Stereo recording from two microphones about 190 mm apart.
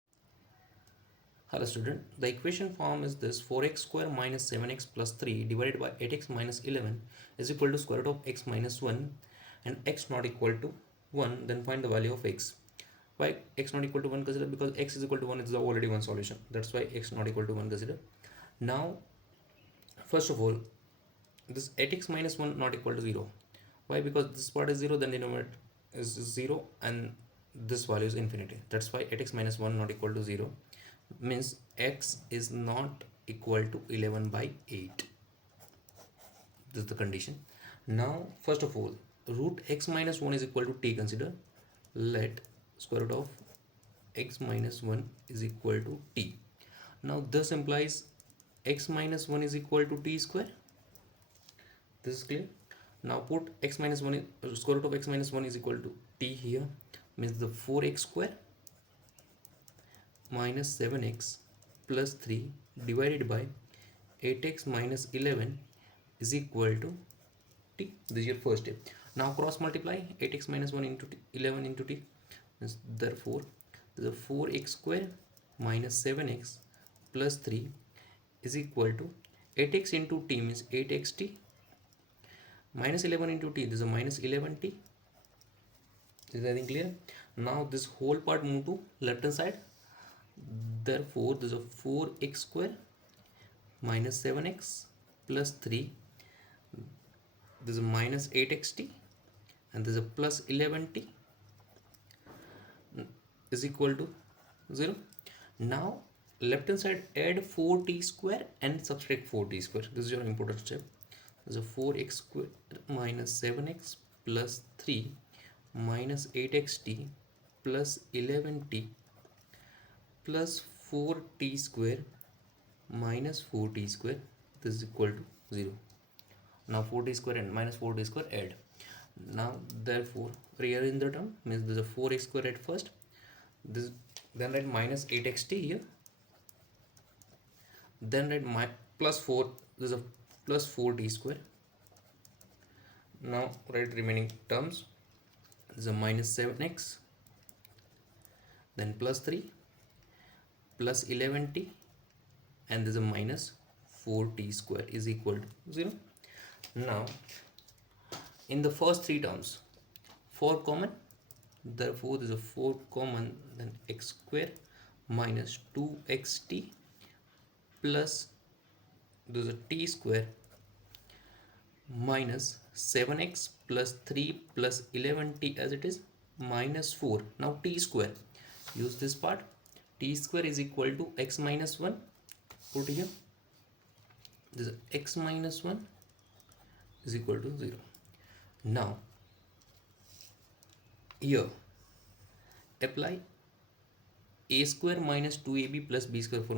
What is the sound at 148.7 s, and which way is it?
Speech, 50° right (ahead or behind).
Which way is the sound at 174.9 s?
55° right (ahead or behind).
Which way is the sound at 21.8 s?
45° right (ahead or behind).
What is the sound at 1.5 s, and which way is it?
Speech, 50° right (ahead or behind).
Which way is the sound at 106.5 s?
50° right (ahead or behind).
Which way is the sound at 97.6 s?
50° right (ahead or behind).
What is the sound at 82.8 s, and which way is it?
Speech, 50° right (ahead or behind).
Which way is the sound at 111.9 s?
50° right (ahead or behind).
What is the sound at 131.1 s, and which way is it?
Speech, 50° right (ahead or behind).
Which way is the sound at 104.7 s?
50° right (ahead or behind).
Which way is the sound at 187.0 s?
55° right (ahead or behind).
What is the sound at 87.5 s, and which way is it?
Speech, 50° right (ahead or behind).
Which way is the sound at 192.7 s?
50° right (ahead or behind).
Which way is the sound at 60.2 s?
50° right (ahead or behind).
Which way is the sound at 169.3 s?
55° right (ahead or behind).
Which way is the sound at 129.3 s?
50° right (ahead or behind).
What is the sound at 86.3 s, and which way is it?
Speech, 55° right (ahead or behind).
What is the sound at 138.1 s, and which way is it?
Speech, 50° right (ahead or behind).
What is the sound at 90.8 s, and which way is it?
Speech, 55° right (ahead or behind).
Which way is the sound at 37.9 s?
55° right (ahead or behind).